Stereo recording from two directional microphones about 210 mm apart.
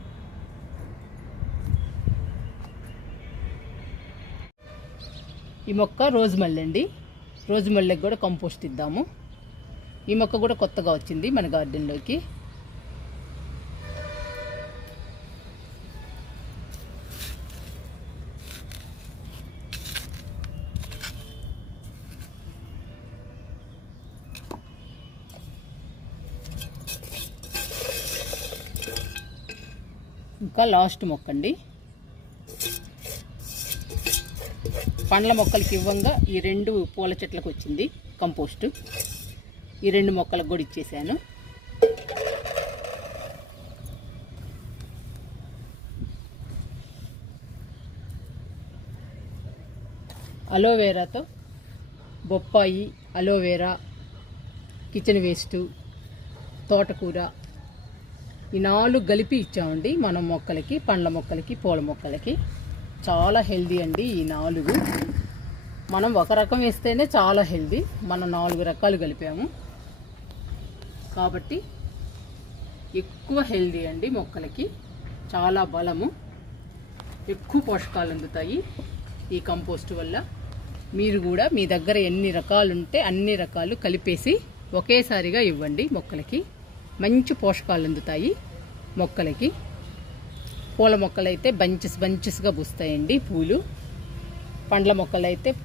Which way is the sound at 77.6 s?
50° left (ahead or behind).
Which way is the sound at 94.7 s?
35° left (ahead or behind).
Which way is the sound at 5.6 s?
35° left (ahead or behind).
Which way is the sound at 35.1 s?
35° left (ahead or behind).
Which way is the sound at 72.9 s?
50° left (ahead or behind).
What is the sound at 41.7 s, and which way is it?
Music, 30° left (ahead or behind).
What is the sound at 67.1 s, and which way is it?
Speech, 30° left (ahead or behind).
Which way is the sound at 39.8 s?
35° left (ahead or behind).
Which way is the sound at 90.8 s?
45° left (ahead or behind).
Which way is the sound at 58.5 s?
40° left (ahead or behind).